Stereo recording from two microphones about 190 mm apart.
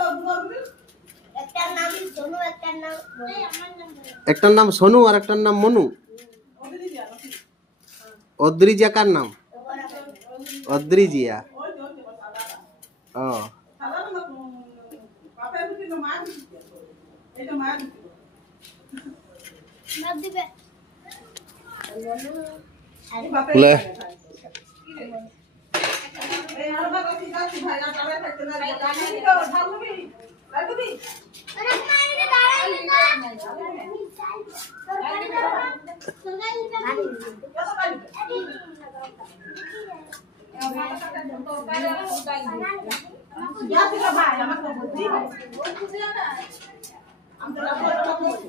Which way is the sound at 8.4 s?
35° right (ahead or behind).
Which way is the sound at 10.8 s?
35° right (ahead or behind).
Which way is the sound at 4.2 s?
35° right (ahead or behind).